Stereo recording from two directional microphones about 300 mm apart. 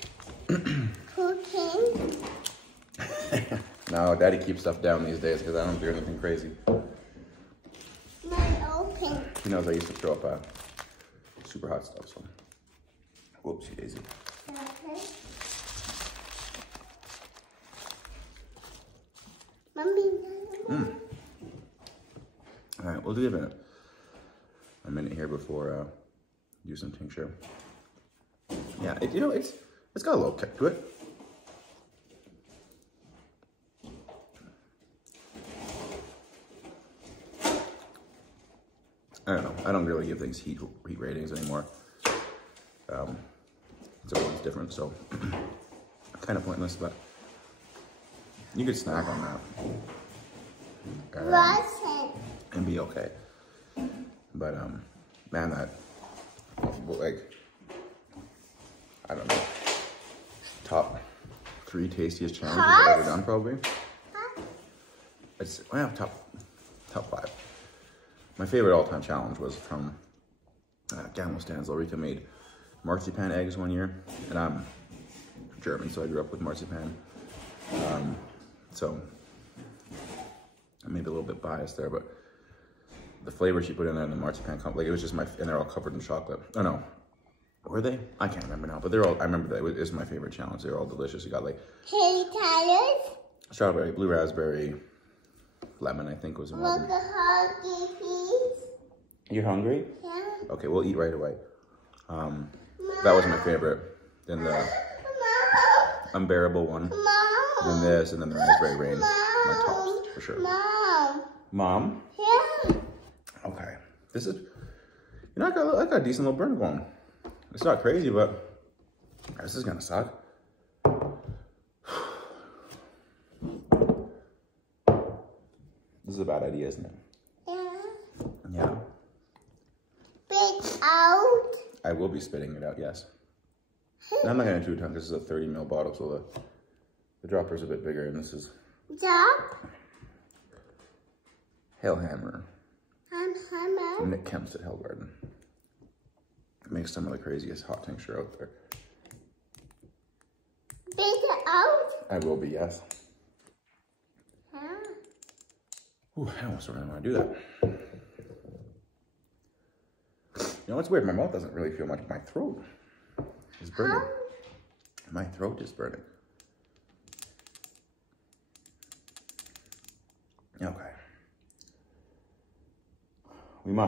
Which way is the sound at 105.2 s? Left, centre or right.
Centre.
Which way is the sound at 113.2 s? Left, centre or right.
Centre.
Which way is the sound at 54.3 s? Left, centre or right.
Centre.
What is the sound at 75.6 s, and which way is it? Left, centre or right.
Speech, centre.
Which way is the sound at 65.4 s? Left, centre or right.
Centre.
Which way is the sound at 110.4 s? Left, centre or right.
Centre.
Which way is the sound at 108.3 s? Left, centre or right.
Centre.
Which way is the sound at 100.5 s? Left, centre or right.
Centre.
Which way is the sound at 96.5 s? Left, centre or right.
Centre.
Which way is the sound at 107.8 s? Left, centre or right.
Centre.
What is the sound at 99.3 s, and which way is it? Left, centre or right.
A child's voice, centre.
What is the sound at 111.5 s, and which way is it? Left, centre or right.
Babbling, centre.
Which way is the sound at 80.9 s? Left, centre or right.
Centre.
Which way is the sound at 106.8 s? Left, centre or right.
Centre.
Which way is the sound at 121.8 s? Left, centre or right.
Centre.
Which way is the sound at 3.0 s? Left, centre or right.
Centre.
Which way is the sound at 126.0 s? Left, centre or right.
Centre.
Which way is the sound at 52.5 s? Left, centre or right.
Centre.